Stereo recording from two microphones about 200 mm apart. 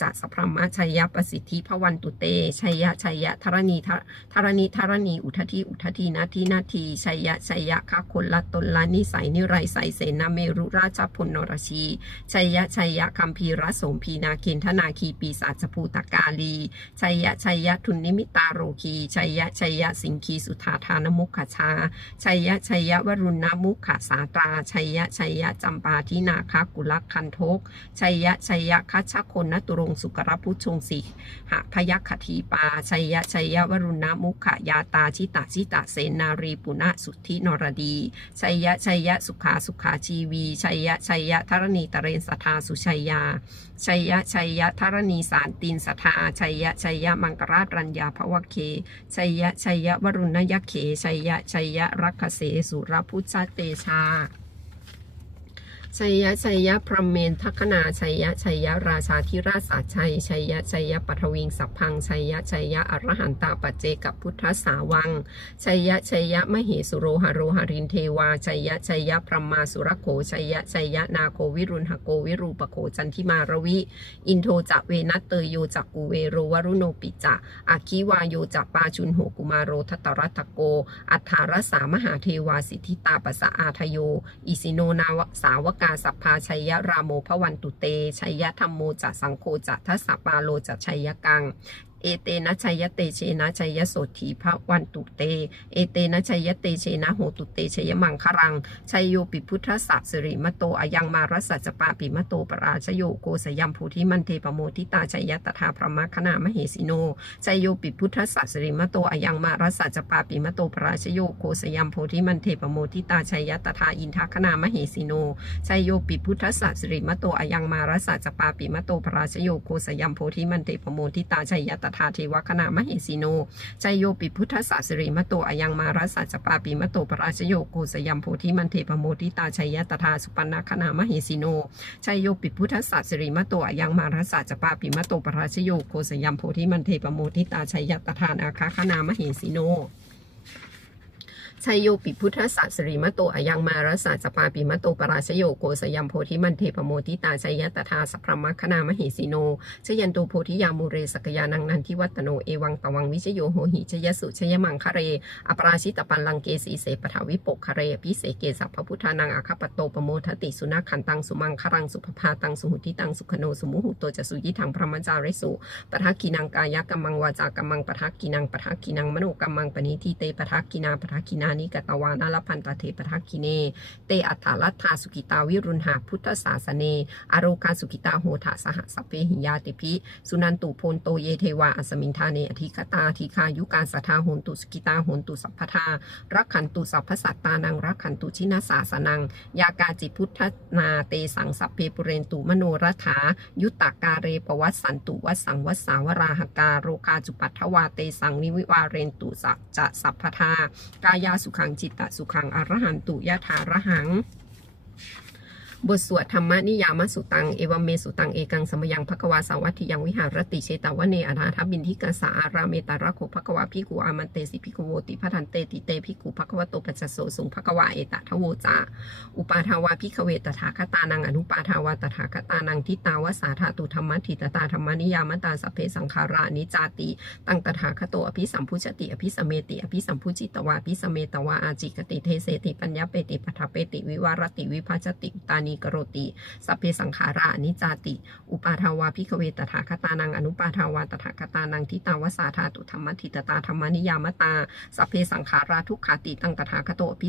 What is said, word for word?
จะสัพพมะชัยยะประสิทธิพวันตุเตชัยยะชัยยะธรณีธรณีธรณีอุทธีอุทธีนาทีนาทีชัยยะชัยยะข้าคนละตนละนิสัยนิไรใสเสนาเมรุราชพลนรชีชัยยะชัยยะคัมภีรโสมพีนาเคนธนาคีปีศาจภูตกาลีชัยยะชัยยะทุนนิมิตาโรคีชัยยะชัยยะสิงคีสุธาธานมุขชาชัยยะชัยยะวรุณมุขสาตราชัยยะชัยยะจำปาทินาคกุลคันทกชัยยะชัยยะคัชคนนตุรงสุกรพุชงสีหะพยัคขีปาชัยยะชัยยะวรุณมุขยาตาชิตาชิตาเสนารีปุณะสุทธินรดีชัยยะชัยยะสุขาสุขาชีวีชัยยะชัยยะธรณีตเรนสทาสุชัยยาชัยยะชัยยะธรณีสารตินสทาชัยยะชัยยะมังกรารัญญาภวเคชัยยะชัยยะวรุณยเขชัยยะชัยยะรักเสสุรพุชเตชาชัยยะชัยยะพรหมเมนทัคนาชัยยะชัยยะราชาธิราชสาชัยชัยยะชัยยะปัทวิงสัพพังชัยยะชัยยะอรหันตาปัจเจกับพุทธสาวังชัยยะชัยยะมเหสุโรหโรหรินเทวาชัยยะชัยยะพรหมาสุรโขชัยยะชัยยะนาโควิรุณหโกวิรูปโขจันทิมารวิอินโทจะเวนัตเตโยจักกุเวโรวรุโนปิจะอาคิวาโยจักปาชุนโหกุมารโรทัตตรัตโกอัฏฐารสามหาเทวาสิทธิตาปสะอาทโยอิสิโนนาวสาวกาสัพพาชัยยะรามโมภวันตุเตชัยยะธัมโมจะสังโฆจะทัสสะปาโลจะชัยยะกังเอเตนะชัยยะเตเชนะชัยยะโสถีภวันตุเตเอเตนะชัยยะเตเชนะโหตุเตชัยมังครังชัยโยปิพุทธสัพสิริมโตอยังมารัสสะปะปิมโตปราชโยโกสยัมภูธิมันเทปโมทิตาชัยยะตถาพรหมคณามเหสิโนชัยโยปิพุทธสัพสิริมโตอยังมารัสสะปะปิมโตปราชโยโกสยัมภูธิมันเทปโมทิตาชัยยะตถาอินทคณามเหสิโนชัยโยปิพุทธสัพสิริมโตอยังมารัสสะปะปิมโตปราชโยโกสยัมภูธิมันเทปโมทิตาชัยยะตถาเทวคณามเหสิโนชัยโยปิพุทธสัพสิริมโตอยังมารัสสะปะปิมโตปราชโยโกสยัมโพธิมันเทปโมทิตาชัยยะตถาสุปันนคณามเหสิโนชัยโยปิพุทธสัพสิริมโตอยังมารัสสะปะปิมโตปราชโยโกสยัมโพธิมันเทปโมทิตาชัยยะตถานาคคณามเหสิโนชัยโยปิพุทธสัพสิริมโตอยังมารัสสะปะปิมโตปราชโยโกสยัมโพธิมันเทปโมทิตาชัยยะตถาสัพพมคณามเหสิโนชยันโตโพธิยามูเรสกยานังนันทิวัตโนเอวังตวังวิชโยโหหิชยสุชยมังคะเรอปราชิตปัลลังเกสีเสปทาวิปกคะเรพิเศเกสัพพพุทธานังอาคปโตปโมทติสุนัขขันตังสุมังครังสุภพาตังสุหุติตังสุขโนสุมุหุโตจะสุยิทังพรหมจาริสุปทักกินังกายกัมมังวาจากัมมังปทักกินังปทักกินังมโนกัมมังปณิทิเตปทักกินาปทักกินานิกตวานาลพันตเทปทักขิเนเตอัฏฐาลัทธาสุกิตาวิรุณหาพุทธศาสเนอโรคาสุกิตาโหทะสหสัพเพหิยาติภิสุนันตุโพนโตเยเทวาอัสมินทาเนอธิคตาธิคายุการสัทธาโหนตุสุกิตาโหนตุสัพพทารักขันตุสัพพสัตตานังรักขันตุชินาสาสนังยากาจิพุทธนาเตสังสัพเพปุเรนตุมโนรัฐายุตตากาเรปวัสสันตุวัสสังวัสสาวราหกาโรคาจุปัทถวาเตสังนิวิวาเรนตุสัจจะสัพพทากายาสุขังจิตตสุขังอรหันตุยะถาระหังบทสวดธรรมนิยามสุตังเอวเมสุตังเอกังสมยังภควาสาวัตถิยังวิหารติเชตาวเนอนาถบินทิกสาอาราเมตาระโคภควาภิกขุอามันเตสิภิกขุโวติพัทันเตติเตภิกขุภควโตปัจจโสสุงภควาเอตทโวจาอุปาทาวาภิกขเวตถาคตานังอนุปาทาวาตถาคตานังทิตาวสาธาตุธรรมทิตตาธรรมนิยามตาสัพเพสังขารานิจาติตังตถาคโตอภิสัมพุชติอภิสเมติอภิสัมพุจิตวาอภิสเมตวาอาจิกติเทเสติปัญญาเปติปัฏฐเปติวิวารติวิภัจติตานีกโรติสัพเพสังขารานิจาติอุปาทาวาภิกขเวตถาคตานังอนุปาทาวาตถาคตานังทิตาวสาธาตุธรรมทิตตาธรรมนิยามตาสัพเพสังขาราทุกขาติตังตถาคโตอภิ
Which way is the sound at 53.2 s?
60° left (ahead or behind).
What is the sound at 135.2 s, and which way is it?
Speech, 50° left (ahead or behind).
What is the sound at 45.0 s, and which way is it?
A woman's voice, 55° left (ahead or behind).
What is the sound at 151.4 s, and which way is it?
Speech, 60° left (ahead or behind).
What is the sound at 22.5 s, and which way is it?
A woman's voice, 60° left (ahead or behind).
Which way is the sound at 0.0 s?
60° left (ahead or behind).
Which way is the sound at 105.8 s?
50° left (ahead or behind).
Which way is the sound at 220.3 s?
60° left (ahead or behind).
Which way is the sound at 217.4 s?
60° left (ahead or behind).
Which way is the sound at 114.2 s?
55° left (ahead or behind).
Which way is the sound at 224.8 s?
60° left (ahead or behind).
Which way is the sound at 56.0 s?
60° left (ahead or behind).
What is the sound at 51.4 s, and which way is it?
Speech, 55° left (ahead or behind).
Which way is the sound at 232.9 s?
55° left (ahead or behind).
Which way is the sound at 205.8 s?
60° left (ahead or behind).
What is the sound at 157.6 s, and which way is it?
Speech, 65° left (ahead or behind).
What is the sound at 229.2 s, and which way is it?
Speech, 60° left (ahead or behind).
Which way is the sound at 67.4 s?
60° left (ahead or behind).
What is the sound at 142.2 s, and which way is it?
Speech, 60° left (ahead or behind).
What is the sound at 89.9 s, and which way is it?
Speech, 55° left (ahead or behind).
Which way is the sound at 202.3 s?
55° left (ahead or behind).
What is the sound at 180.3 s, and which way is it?
A woman's voice, 65° left (ahead or behind).